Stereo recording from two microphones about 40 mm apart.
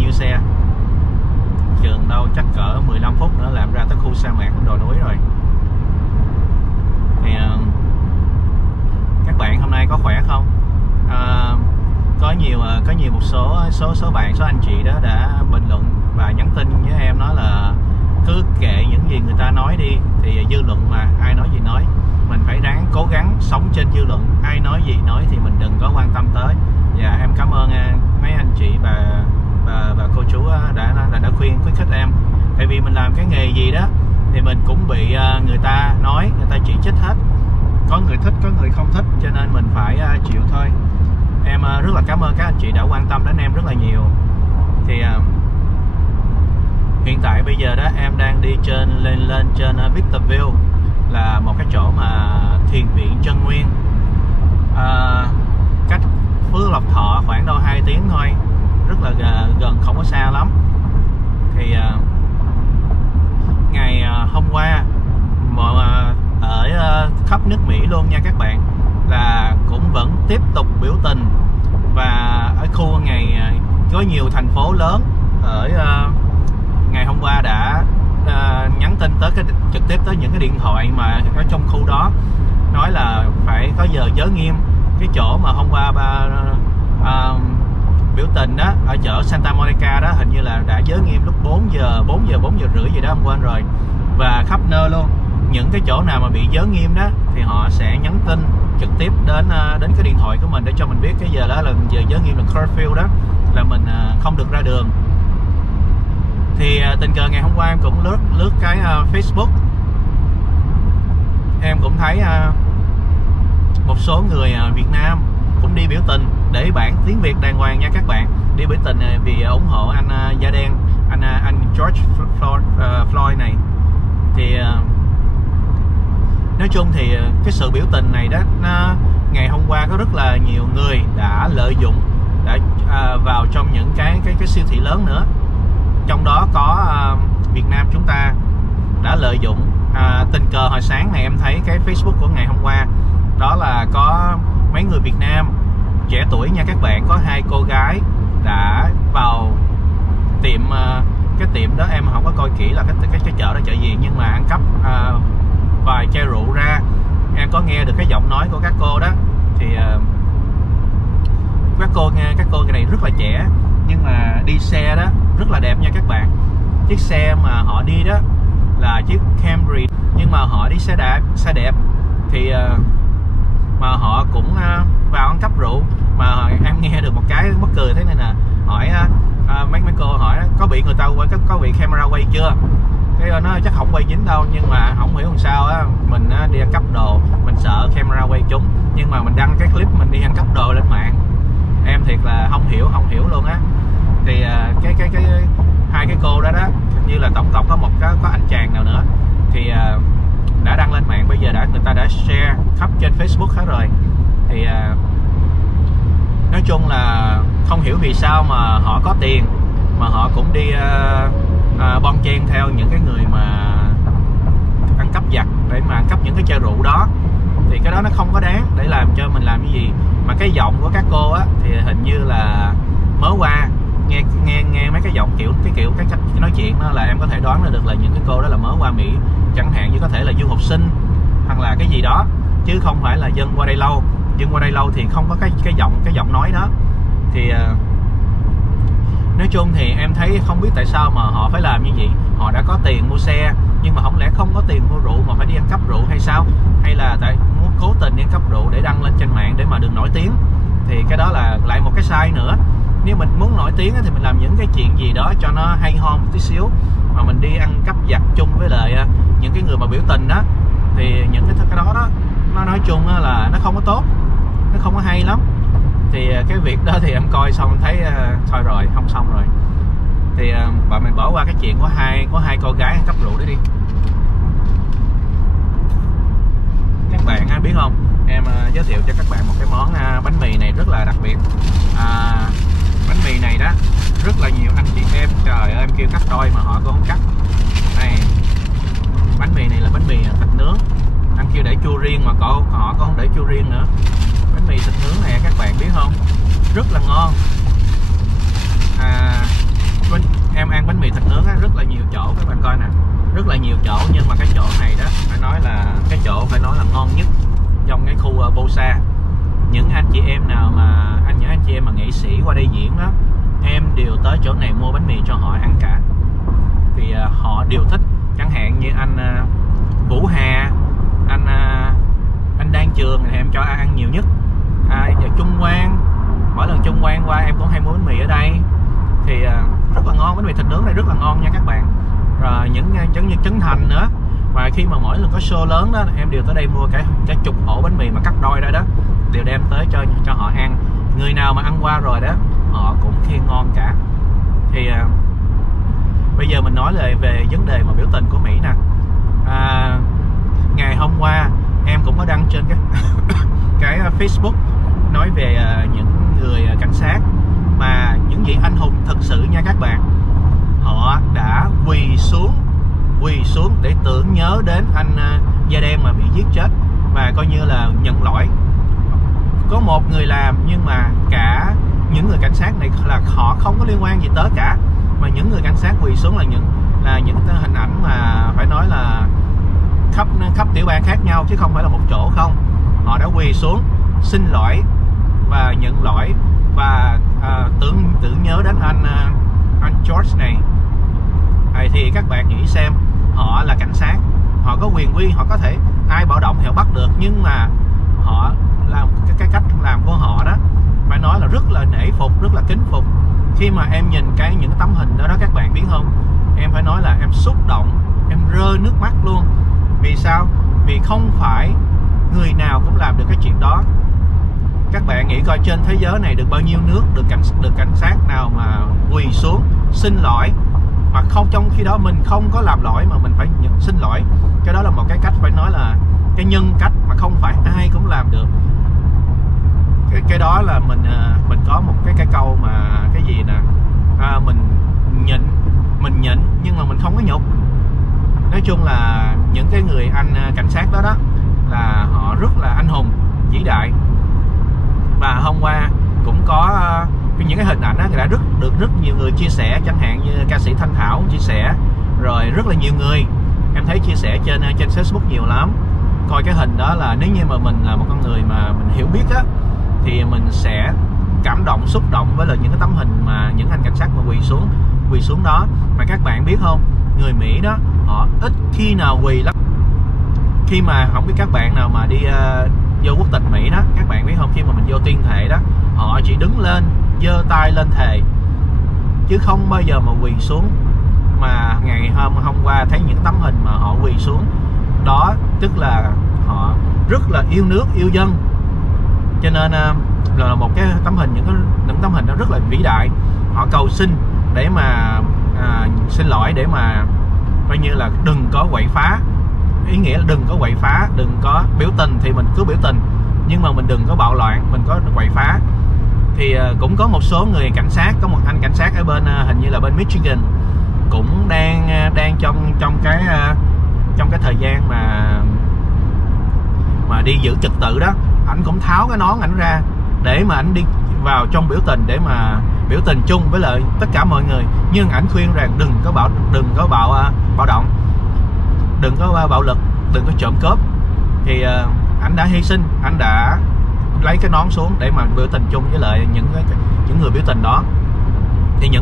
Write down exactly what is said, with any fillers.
nhiêu xe. Chừng đâu chắc cỡ mười lăm phút nữa là em ra tới khu sa mạc của đồi núi rồi. Thì uh, các bạn hôm nay có khỏe không? Uh, có nhiều uh, có nhiều một số số số bạn, số anh chị đó đã bình luận và nhắn tin với em nói là cứ kệ những gì người ta nói đi, thì dư luận mà ai nói gì nói, mình phải ráng cố gắng sống trên dư luận, ai nói gì nói thì mình đừng có quan tâm tới. Và em cảm ơn mấy anh chị và và, và cô chú đã, đã đã khuyên khuyến khích em. Tại vì mình làm cái nghề gì đó thì mình cũng bị người ta nói, người ta chỉ trích hết, có người thích có người không thích, cho nên mình phải chịu thôi. Em rất là cảm ơn các anh chị đã quan tâm đến em rất là nhiều. Thì hiện tại bây giờ đó em đang đi trên lên lên trên Victorville, là một cái chỗ mà thiền viện Chân Nguyên, à, cách Phước Lộc Thọ khoảng đâu hai tiếng thôi, rất là gần, không có xa lắm. Thì à, ngày à, hôm qua mọi à, ở à, khắp nước Mỹ luôn nha các bạn, là cũng vẫn tiếp tục biểu tình. Và ở khu ngày à, có nhiều thành phố lớn ở à, ngày hôm qua đã uh, nhắn tin tới cái trực tiếp tới những cái điện thoại mà ở trong khu đó, nói là phải có giờ giới nghiêm. Cái chỗ mà hôm qua ba, uh, biểu tình đó ở chợ Santa Monica đó, hình như là đã giới nghiêm lúc bốn giờ, bốn giờ, bốn giờ rưỡi gì đó, em quên rồi. Và khắp nơi luôn, những cái chỗ nào mà bị giới nghiêm đó thì họ sẽ nhắn tin trực tiếp đến uh, đến cái điện thoại của mình để cho mình biết cái giờ đó là giờ giới nghiêm, là curfew đó, là mình uh, không được ra đường. Thì uh, tình cờ ngày hôm qua em cũng lướt lướt cái uh, Facebook, em cũng thấy uh, một số người uh, Việt Nam cũng đi biểu tình, để bản tiếng Việt đàng hoàng nha các bạn, đi biểu tình uh, vì uh, ủng hộ anh uh, da đen, anh uh, anh George Floyd, uh, Floyd này. Thì uh, nói chung thì uh, cái sự biểu tình này đó, nó, ngày hôm qua có rất là nhiều người đã lợi dụng, đã uh, vào trong những cái cái cái siêu thị lớn nữa. Trong đó có uh, Việt Nam chúng ta đã lợi dụng. uh, Tình cờ hồi sáng này em thấy cái Facebook của ngày hôm qua, đó là có mấy người Việt Nam trẻ tuổi nha các bạn, có hai cô gái đã vào tiệm, uh, cái tiệm đó em không có coi kỹ là cái cái, cái chợ đó chợ gì, nhưng mà ăn cắp uh, vài chai rượu ra. Em có nghe được cái giọng nói của các cô đó, thì uh, các cô nghe các cô này rất là trẻ, nhưng mà đi xe đó rất là đẹp nha các bạn. Chiếc xe mà họ đi đó là chiếc Camry, nhưng mà họ đi xe đạp, xe đẹp. Thì uh, mà họ cũng uh, vào ăn cắp rượu. Mà em nghe được một cái mắc cười thế này nè, hỏi uh, mấy mấy cô hỏi có bị người ta quay, có, có bị camera quay chưa? Cái nó chắc không quay dính đâu, nhưng mà không hiểu làm sao á, mình uh, đi ăn cắp đồ, mình sợ camera quay chúng, nhưng mà mình đăng cái clip mình đi ăn cắp đồ lên mạng. Em thiệt là không hiểu, không hiểu luôn á. Thì uh, cái cái cái hai cái cô đó đó, hình như là tổng cộng có một cái có anh chàng nào nữa, thì uh, đã đăng lên mạng, bây giờ đã người ta đã share khắp trên Facebook hết rồi. Thì uh, nói chung là không hiểu vì sao mà họ có tiền mà họ cũng đi uh, uh, bon chen theo những cái người mà ăn cắp giặt để mà ăn cắp những cái chai rượu đó. Thì cái đó nó không có đáng để làm cho mình làm cái gì. Mà cái giọng của các cô á thì hình như là mới qua, nghe nghe nghe mấy cái giọng kiểu cái kiểu cái cách nói chuyện đó là em có thể đoán ra được là những cái cô đó là mới qua Mỹ, chẳng hạn như có thể là du học sinh hoặc là cái gì đó, chứ không phải là dân qua đây lâu. Dân qua đây lâu thì không có cái cái giọng cái giọng nói đó. Thì uh, nói chung thì em thấy không biết tại sao mà họ phải làm như vậy. Họ đã có tiền mua xe, nhưng mà không lẽ không có tiền mua rượu mà phải đi ăn cắp rượu hay sao? Hay là tại muốn cố tình đi ăn cắp rượu để đăng lên trên mạng để mà được nổi tiếng? Thì cái đó là lại một cái sai nữa. Nếu mình muốn nổi tiếng thì mình làm những cái chuyện gì đó cho nó hay ho một tí xíu, mà mình đi ăn cắp giặt chung với lại những cái người mà biểu tình đó, thì những cái cái đó đó nó nói chung là nó không có tốt, nó không có hay lắm. Thì cái việc đó thì em coi xong thấy thôi rồi, không xong rồi. Thì bọn mình bỏ qua cái chuyện của hai có hai cô gái ăn cắp rượu đấy đi. Các bạn biết không, em giới thiệu cho các bạn một cái món bánh mì này rất là đặc biệt. à, Bánh mì này đó rất là nhiều anh chị em, trời ơi em kêu cắt đôi mà họ cũng không cắt. Này Bánh mì này là bánh mì thịt nướng. Anh kêu để chua riêng mà cậu họ có không để chua riêng nữa. Bánh mì thịt nướng này các bạn biết không, rất là ngon. À, em ăn bánh mì thịt nướng á, rất là nhiều chỗ các bạn coi nè, rất là nhiều chỗ, nhưng mà cái chỗ này đó phải nói là cái chỗ phải nói là ngon nhất trong cái khu uh, Bosa. Những anh chị em nào mà anh những anh chị em mà nghệ sĩ qua đây diễn đó, em đều tới chỗ này mua bánh mì cho họ ăn cả, vì uh, họ đều thích. Chẳng hạn như anh uh, Vũ Hà, anh uh, anh Đan Trường thì em cho ăn nhiều nhất. À, Trung Quang, mỗi lần Trung Quang qua em cũng hay mua bánh mì ở đây, thì uh, rất là ngon. Bánh mì thịt nướng này rất là ngon nha các bạn. Rồi những giống như Trấn Thành nữa, và khi mà mỗi lần có show lớn đó em đều tới đây mua cái cái chục ổ bánh mì mà cắt đôi ra đó, đều đem tới cho cho họ ăn. Người nào mà ăn qua rồi đó họ cũng khen ngon cả. Thì uh, bây giờ mình nói về về vấn đề mà biểu tình của Mỹ nè. À, ngày hôm qua em cũng có đăng trên cái cái Facebook nói về uh, những người cảnh sát mà những vị anh hùng thực sự nha các bạn. Họ đã quỳ xuống quỳ xuống để tưởng nhớ đến anh uh, da đen mà bị giết chết, và coi như là nhận lỗi. Có một người làm nhưng mà cả những người cảnh sát này là họ không có liên quan gì tới cả, mà những người cảnh sát quỳ xuống là những là những hình ảnh mà phải nói là khắp khắp tiểu bang khác nhau chứ không phải là một chỗ không. Họ đã quỳ xuống xin lỗi và nhận lỗi và uh, tưởng tưởng nhớ đến anh uh, anh George này. Thì, thì các bạn nghĩ xem, họ là cảnh sát, họ có quyền quy, họ có thể ai bạo động thì họ bắt được, nhưng mà họ làm cái, cái cách làm của họ đó phải nói là rất là nể phục, rất là kính phục. Khi mà em nhìn cái những cái tấm hình đó đó các bạn biết không, em phải nói là em xúc động, em rơi nước mắt luôn. Vì sao? Vì không phải người nào cũng làm được cái chuyện đó. Các bạn nghĩ coi, trên thế giới này được bao nhiêu nước được cảnh được cảnh sát nào mà quỳ xuống xin lỗi, mà không trong khi đó mình không có làm lỗi mà mình phải xin lỗi. Cái đó là một cái cách phải nói là cái nhân cách mà không phải ai cũng làm được. Cái, cái đó là mình mình có một cái cái câu mà cái gì nè, à, mình nhịn mình nhịn nhưng mà mình không có nhục. Nói chung là những cái người anh cảnh sát đó đó là họ rất là anh hùng vĩ đại. Và hôm qua cũng có uh, những cái hình ảnh đó đã rất được rất nhiều người chia sẻ, chẳng hạn như ca sĩ Thanh Thảo chia sẻ, rồi rất là nhiều người em thấy chia sẻ trên trên Facebook nhiều lắm. Coi cái hình đó là nếu như mà mình là một con người mà mình hiểu biết á, thì mình sẽ cảm động, xúc động với là những cái tấm hình mà những anh cảnh sát mà quỳ xuống quỳ xuống đó. Mà các bạn biết không, người Mỹ đó họ ít khi nào quỳ lắm. Khi mà không biết các bạn nào mà đi uh, vô quốc tịch Mỹ đó, các bạn biết không, khi mà mình vô tuyên thệ đó, họ chỉ đứng lên giơ tay lên thề chứ không bao giờ mà quỳ xuống. Mà ngày hôm hôm qua thấy những tấm hình mà họ quỳ xuống đó, tức là họ rất là yêu nước, yêu dân. Cho nên uh, là một cái tấm hình, những cái những tấm hình đó rất là vĩ đại. Họ cầu xin để mà uh, xin lỗi, để mà coi như là đừng có quậy phá. Ý nghĩa là đừng có quậy phá, đừng có biểu tình thì mình cứ biểu tình, nhưng mà mình đừng có bạo loạn, mình có quậy phá. Thì uh, cũng có một số người cảnh sát, có một anh cảnh sát ở bên uh, hình như là bên Michigan cũng đang uh, đang trong trong cái uh, trong cái thời gian mà mà đi giữ trật tự đó, ảnh cũng tháo cái nón ảnh ra để mà ảnh đi vào trong biểu tình, để mà biểu tình chung với lại tất cả mọi người. Nhưng ảnh khuyên rằng đừng có bạo đừng có bạo uh, bạo động, đừng có bạo lực, đừng có trộm cướp. Thì uh, anh đã hy sinh, anh đã lấy cái nón xuống để mà biểu tình chung với lại những những người biểu tình đó. Thì những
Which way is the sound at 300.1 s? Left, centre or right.
Centre.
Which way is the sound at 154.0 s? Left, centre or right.
Centre.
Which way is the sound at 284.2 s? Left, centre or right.
Centre.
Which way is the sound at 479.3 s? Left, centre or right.
Centre.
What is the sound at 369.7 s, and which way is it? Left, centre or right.
Speech, centre.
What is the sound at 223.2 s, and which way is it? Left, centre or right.
Speech, centre.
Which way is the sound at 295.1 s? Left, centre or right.
Centre.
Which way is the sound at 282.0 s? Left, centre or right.
Centre.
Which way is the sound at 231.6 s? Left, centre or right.
Centre.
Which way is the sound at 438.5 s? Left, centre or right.
Centre.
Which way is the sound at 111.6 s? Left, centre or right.
Centre.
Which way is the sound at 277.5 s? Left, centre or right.
Centre.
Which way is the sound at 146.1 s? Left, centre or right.
Centre.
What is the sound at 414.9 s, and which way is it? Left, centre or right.
Speech, centre.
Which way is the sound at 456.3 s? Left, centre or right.
Centre.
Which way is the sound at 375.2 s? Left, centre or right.
Centre.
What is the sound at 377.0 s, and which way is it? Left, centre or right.
Speech, centre.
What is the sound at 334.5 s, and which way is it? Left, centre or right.
Speech, centre.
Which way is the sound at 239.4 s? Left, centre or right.
Centre.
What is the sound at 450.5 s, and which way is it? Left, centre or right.
Speech, centre.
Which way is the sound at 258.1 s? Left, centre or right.
Centre.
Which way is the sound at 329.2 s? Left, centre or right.
Centre.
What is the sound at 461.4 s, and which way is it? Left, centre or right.
Speech, centre.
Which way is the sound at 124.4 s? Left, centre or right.
Centre.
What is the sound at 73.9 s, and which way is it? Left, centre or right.
Speech, centre.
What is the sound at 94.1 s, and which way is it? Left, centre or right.
Speech, centre.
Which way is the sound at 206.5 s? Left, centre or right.
Centre.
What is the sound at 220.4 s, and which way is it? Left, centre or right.
Speech, centre.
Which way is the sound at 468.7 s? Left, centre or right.
Centre.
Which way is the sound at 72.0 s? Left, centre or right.
Centre.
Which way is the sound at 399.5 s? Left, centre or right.
Centre.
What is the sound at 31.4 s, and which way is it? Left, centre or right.
Speech, centre.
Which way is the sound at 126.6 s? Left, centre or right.
Centre.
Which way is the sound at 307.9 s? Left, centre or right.
Centre.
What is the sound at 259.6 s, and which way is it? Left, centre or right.
Speech, centre.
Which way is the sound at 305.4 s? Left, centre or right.
Centre.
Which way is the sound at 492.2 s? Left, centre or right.
Centre.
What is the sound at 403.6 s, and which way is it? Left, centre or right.
Speech, centre.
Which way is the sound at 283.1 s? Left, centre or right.
Centre.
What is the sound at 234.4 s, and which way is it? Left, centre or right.
Speech, right.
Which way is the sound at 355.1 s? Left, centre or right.
Centre.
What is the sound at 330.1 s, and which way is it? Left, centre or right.
Vehicle, centre.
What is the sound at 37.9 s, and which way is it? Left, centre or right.
Speech, right.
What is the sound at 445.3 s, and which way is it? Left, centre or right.
Vehicle, centre.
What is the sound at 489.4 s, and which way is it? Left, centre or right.
Speech, centre.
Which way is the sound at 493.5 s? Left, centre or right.
Centre.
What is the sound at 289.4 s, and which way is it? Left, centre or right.
Vehicle, centre.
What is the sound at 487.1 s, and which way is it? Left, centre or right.
Speech, centre.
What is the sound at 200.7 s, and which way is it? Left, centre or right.
Speech, centre.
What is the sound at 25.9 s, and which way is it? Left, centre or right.
Speech, centre.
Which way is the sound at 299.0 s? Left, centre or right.
Centre.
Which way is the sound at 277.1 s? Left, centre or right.
Centre.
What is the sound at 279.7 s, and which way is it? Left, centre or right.
Speech, centre.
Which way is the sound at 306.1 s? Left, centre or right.
Centre.